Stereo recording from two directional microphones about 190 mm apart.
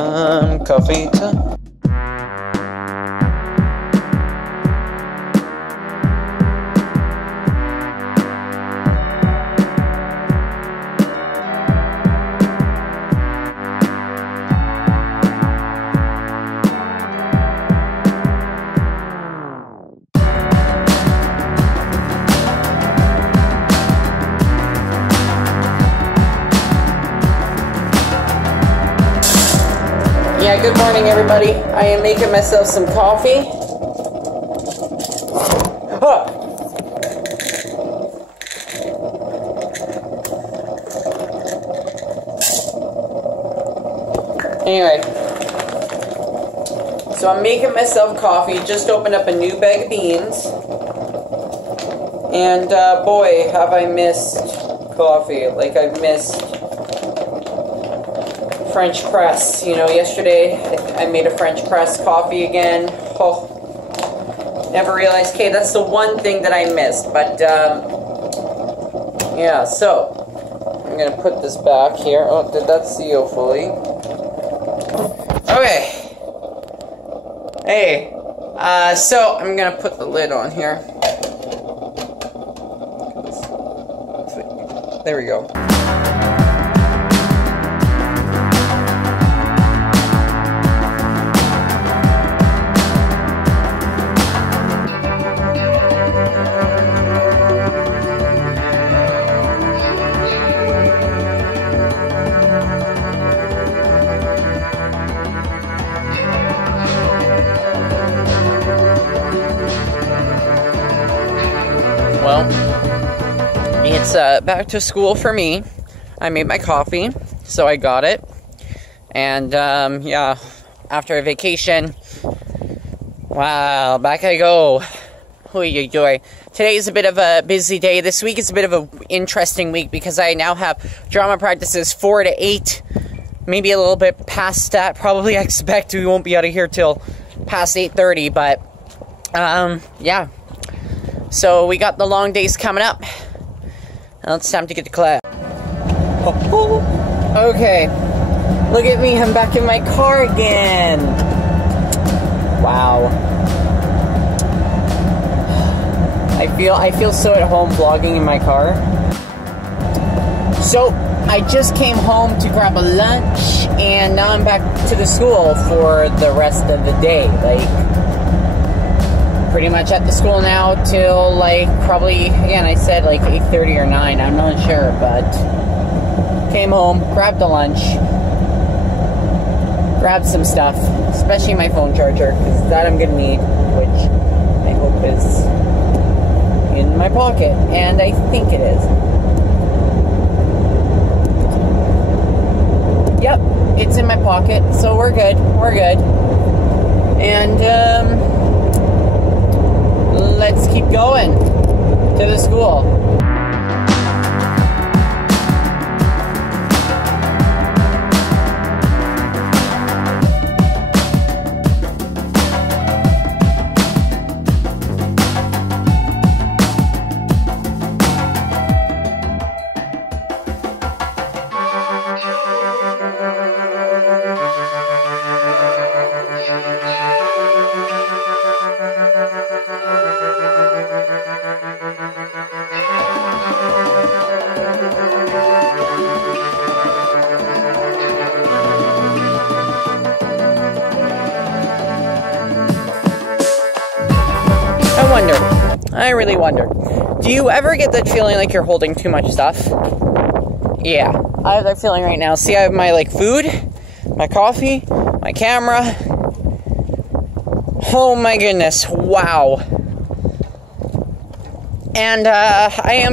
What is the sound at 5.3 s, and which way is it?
Music, centre (ahead or behind).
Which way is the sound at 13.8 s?
Centre (ahead or behind).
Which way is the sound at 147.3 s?
15° left (ahead or behind).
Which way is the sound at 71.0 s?
5° right (ahead or behind).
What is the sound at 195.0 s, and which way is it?
Speech, 15° left (ahead or behind).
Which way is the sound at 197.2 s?
15° left (ahead or behind).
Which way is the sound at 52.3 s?
5° left (ahead or behind).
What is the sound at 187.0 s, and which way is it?
Speech, 15° left (ahead or behind).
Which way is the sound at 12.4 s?
Centre (ahead or behind).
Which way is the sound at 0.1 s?
Centre (ahead or behind).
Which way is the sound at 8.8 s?
Centre (ahead or behind).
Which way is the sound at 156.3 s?
15° left (ahead or behind).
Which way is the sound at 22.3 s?
Centre (ahead or behind).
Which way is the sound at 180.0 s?
20° left (ahead or behind).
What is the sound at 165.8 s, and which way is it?
Speech, 15° left (ahead or behind).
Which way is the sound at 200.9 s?
20° left (ahead or behind).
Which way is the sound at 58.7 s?
Centre (ahead or behind).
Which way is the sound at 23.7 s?
Centre (ahead or behind).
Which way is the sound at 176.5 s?
15° left (ahead or behind).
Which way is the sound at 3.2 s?
Centre (ahead or behind).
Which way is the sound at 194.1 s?
15° left (ahead or behind).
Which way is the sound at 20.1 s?
Centre (ahead or behind).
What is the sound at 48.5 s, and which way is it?
A woman's voice, centre (ahead or behind).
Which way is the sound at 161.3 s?
20° left (ahead or behind).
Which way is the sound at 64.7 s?
Centre (ahead or behind).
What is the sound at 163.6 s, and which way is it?
Speech, 15° left (ahead or behind).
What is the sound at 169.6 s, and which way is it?
Speech, 20° left (ahead or behind).